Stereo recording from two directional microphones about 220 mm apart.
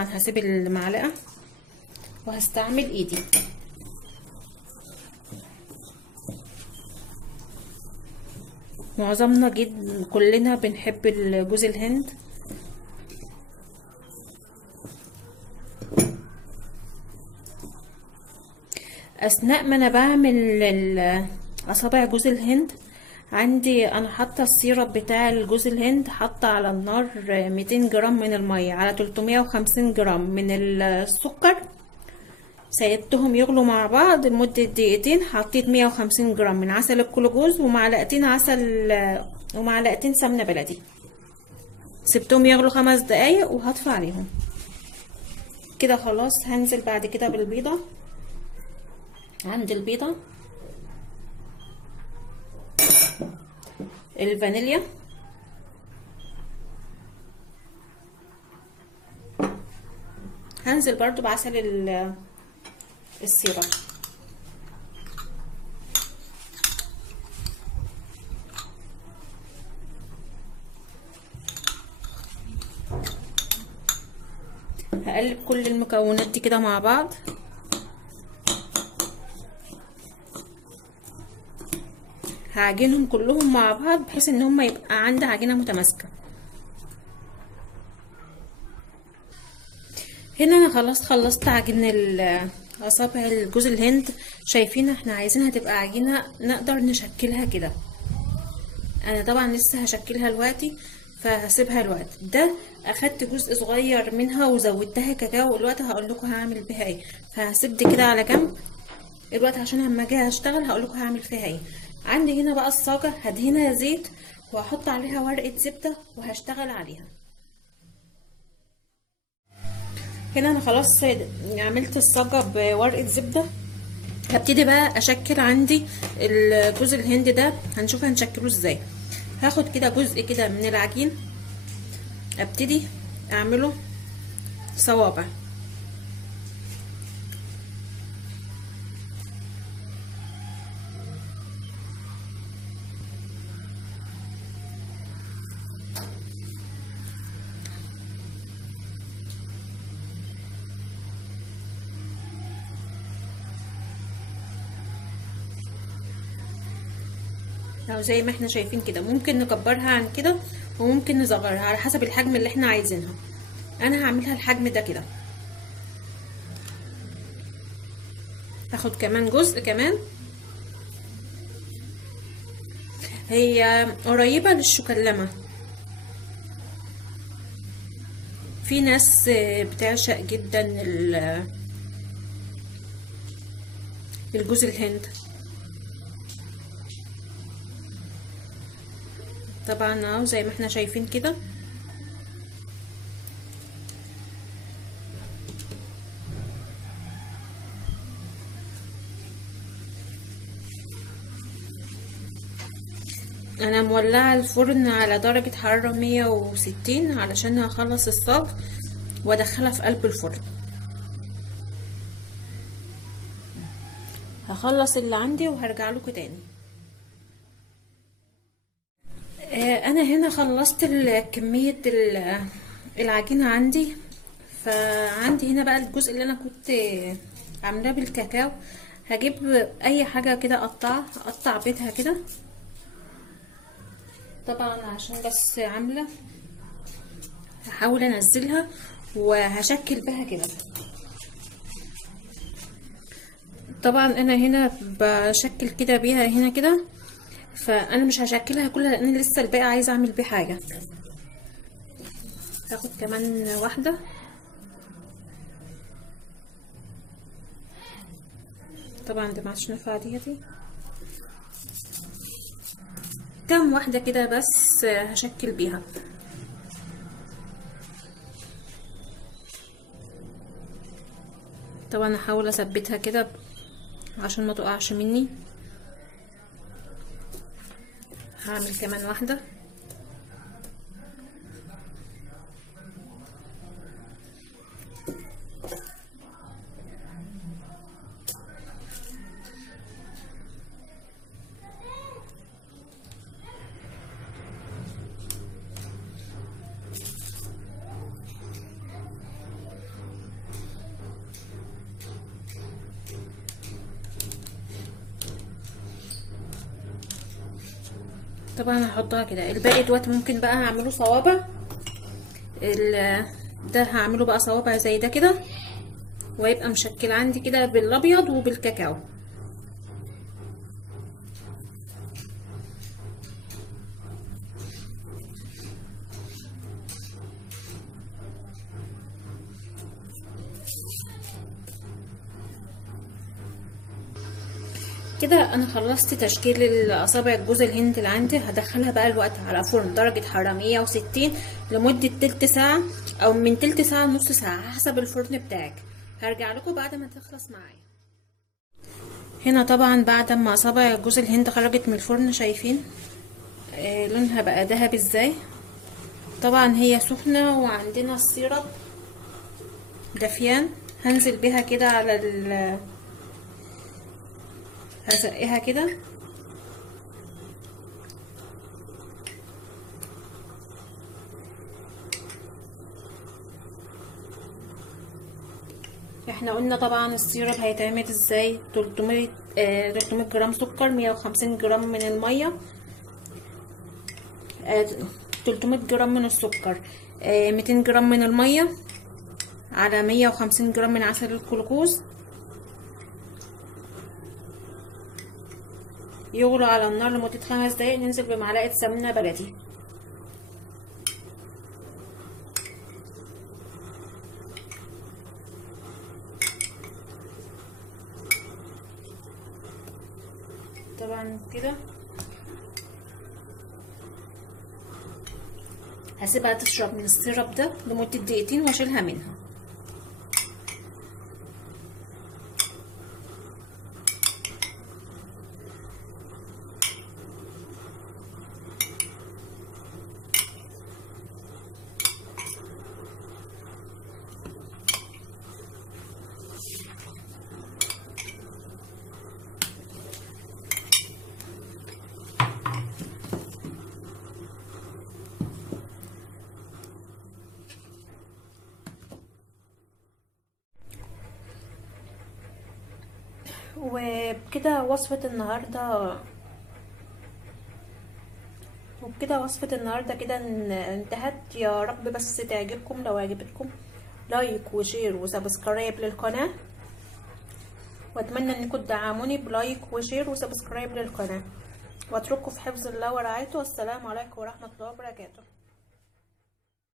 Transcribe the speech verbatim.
هسيب المعلقه وهستعمل ايدي. معظمنا جد كلنا بنحب جوز الهند. اثناء ما انا بعمل اصابع جوز الهند عندي انا حاطه السيرب بتاع الجوز الهند، حاطه على النار ميتين جرام من الميه على تلتمية وخمسين جرام من السكر، سيبتهم يغلوا مع بعض لمده دقيقتين. حطيت مية وخمسين جرام من عسل الكلوكوز ومعلقتين عسل ومعلقتين سمنه بلدي، سبتهم يغلوا خمس دقايق وهطفي عليهم كده. خلاص هنزل بعد كده بالبيضه. عندي البيضه، الفانيليا، هنزل برضو بعسل السيرب. هقلب كل المكونات دي كده مع بعض. هعجنهم كلهم مع بعض بحيث ان هم يبقى عندي عجينه متماسكه. هنا انا خلاص خلصت عجين اصابع الجوز الهند. شايفين احنا عايزينها تبقى عجينه نقدر نشكلها كده. انا طبعا لسه هشكلها دلوقتي فهسيبها الوقت ده. اخدت جزء صغير منها وزودتها كاكاو، الوقت هقول لكم هعمل بيها ايه، فهسيب دي كده على جنب الوقت عشان لما اجي اشتغل هقول لكم هعمل فيها ايه. عندي هنا بقى الصاجه هدهنها زيت وهحط عليها ورقه زبده وهشتغل عليها. هنا انا خلاص عملت الصاجه بورقه زبده. هبتدي بقى اشكل عندي الجوز الهند ده، هنشوف هنشكله ازاي. هاخد كده جزء كده من العجين ابتدي اعمله صوابع، او زي ما احنا شايفين كده. ممكن نكبرها عن كده وممكن نصغرها على حسب الحجم اللي احنا عايزينها. انا هعملها الحجم ده كده. هاخد كمان جزء كمان. هي قريبة للشكلمة، في ناس بتعشق جدا الجوز الهند. طبعا اهو زي ما احنا شايفين كده. انا مولعه الفرن على درجه حراره مية وستين علشان هخلص الصاج وادخلها في قلب الفرن. هخلص اللي عندي وهرجع لكم تاني. انا هنا خلصت كميه العجينه عندي. فعندي هنا بقى الجزء اللي انا كنت عاملاه بالكاكاو. هجيب اي حاجه كده اقطعها، اقطع بيتها كده طبعا عشان بس عامله. هحاول انزلها وهشكل بها كده. طبعا انا هنا بشكل كده بيها هنا كده، فانا مش هشكلها كلها لان لسه الباقي عايزه اعمل بيه حاجه. هاخد كمان واحده طبعا دي معادش نافعه ديتي، كام واحده كده بس هشكل بيها. طبعا هحاول اثبتها كده عشان ما تقعش مني. هعمل كمان واحده طبعا هحطها كده. الباقي دوت ممكن بقى هعمله صوابع، ده هعمله بقى صوابع زي ده كده، ويبقى مشكل عندي كده بالابيض وبالكاكاو. كده انا خلصت تشكيل الاصابع جوز الهند اللي عندي. هدخلها بقى الوقت على فرن درجه حراره مية وستين لمده تلت ساعه او من تلت ساعه لنص ساعه حسب الفرن بتاعك. هرجع لكم بعد ما تخلص معايا. هنا طبعا بعد ما اصابع جوز الهند خرجت من الفرن، شايفين آه لونها بقى ذهبي ازاي. طبعا هي سخنه وعندنا السيرب دافيان، هنزل بيها كده على ال هزقها كده احنا قلنا طبعا السيرب هيتعمل ازاي. تلتمية جرام سكر، مية وخمسين جرام من الميه، تلتمية جرام من السكر، ميتين جرام من الميه، على مية وخمسين جرام من عسل الجلوكوز، يغلى على النار لمدة خمس دقايق. ننزل بمعلقة سمنة بلدي. طبعا كده هسيبها تشرب من السيرب ده لمدة دقيقتين واشيلها منها. وبكده وصفة النهاردة وبكده وصفة النهاردة كده انتهت. يا رب بس تعجبكم. لو عجبتكم لايك وشير وسبسكرايب للقناة، واتمنى انكم تدعموني بلايك وشير وسبسكرايب للقناة، واترككم في حفظ الله ورعايته. والسلام عليكم ورحمة الله وبركاته.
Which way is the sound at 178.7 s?
50° left (ahead or behind).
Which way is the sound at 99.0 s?
50° left (ahead or behind).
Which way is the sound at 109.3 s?
40° left (ahead or behind).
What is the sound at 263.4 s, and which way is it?
A woman's voice, 55° left (ahead or behind).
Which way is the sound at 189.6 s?
50° left (ahead or behind).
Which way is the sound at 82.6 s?
45° left (ahead or behind).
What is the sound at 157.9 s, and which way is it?
A woman's voice, 40° left (ahead or behind).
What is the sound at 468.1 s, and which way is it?
A woman's voice, 5° left (ahead or behind).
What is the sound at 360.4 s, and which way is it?
A woman's voice, 50° left (ahead or behind).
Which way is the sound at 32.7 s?
35° left (ahead or behind).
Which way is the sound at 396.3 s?
35° left (ahead or behind).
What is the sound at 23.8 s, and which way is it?
A woman's voice, 35° left (ahead or behind).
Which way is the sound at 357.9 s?
35° left (ahead or behind).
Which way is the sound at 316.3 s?
50° left (ahead or behind).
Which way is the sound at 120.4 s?
35° left (ahead or behind).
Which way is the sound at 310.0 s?
50° left (ahead or behind).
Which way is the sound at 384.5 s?
25° left (ahead or behind).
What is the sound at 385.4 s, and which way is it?
Speech, 25° left (ahead or behind).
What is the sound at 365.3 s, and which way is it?
A woman's voice, 35° left (ahead or behind).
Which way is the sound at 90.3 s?
45° left (ahead or behind).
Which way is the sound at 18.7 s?
40° left (ahead or behind).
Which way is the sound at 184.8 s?
50° left (ahead or behind).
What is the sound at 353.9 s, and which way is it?
A woman's voice, 50° left (ahead or behind).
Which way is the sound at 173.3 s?
50° left (ahead or behind).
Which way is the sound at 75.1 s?
35° left (ahead or behind).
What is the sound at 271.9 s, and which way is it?
A woman's voice, 50° left (ahead or behind).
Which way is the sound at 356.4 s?
55° left (ahead or behind).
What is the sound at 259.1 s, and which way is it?
A woman's voice, 50° left (ahead or behind).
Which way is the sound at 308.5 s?
45° left (ahead or behind).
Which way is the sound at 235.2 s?
40° left (ahead or behind).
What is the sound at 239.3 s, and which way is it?
A woman's voice, 45° left (ahead or behind).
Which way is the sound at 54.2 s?
35° left (ahead or behind).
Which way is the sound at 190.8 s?
50° left (ahead or behind).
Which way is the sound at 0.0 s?
40° left (ahead or behind).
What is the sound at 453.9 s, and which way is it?
A woman's voice, centre (ahead or behind).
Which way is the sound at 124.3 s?
50° left (ahead or behind).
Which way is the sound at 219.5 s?
50° left (ahead or behind).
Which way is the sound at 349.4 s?
50° left (ahead or behind).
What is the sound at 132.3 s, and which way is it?
A woman's voice, 50° left (ahead or behind).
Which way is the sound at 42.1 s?
50° left (ahead or behind).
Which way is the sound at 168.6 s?
50° left (ahead or behind).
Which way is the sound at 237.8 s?
50° left (ahead or behind).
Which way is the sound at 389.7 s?
40° left (ahead or behind).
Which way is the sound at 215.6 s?
45° left (ahead or behind).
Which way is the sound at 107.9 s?
45° left (ahead or behind).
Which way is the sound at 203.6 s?
50° left (ahead or behind).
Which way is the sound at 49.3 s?
30° left (ahead or behind).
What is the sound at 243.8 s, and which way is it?
A woman's voice, 45° left (ahead or behind).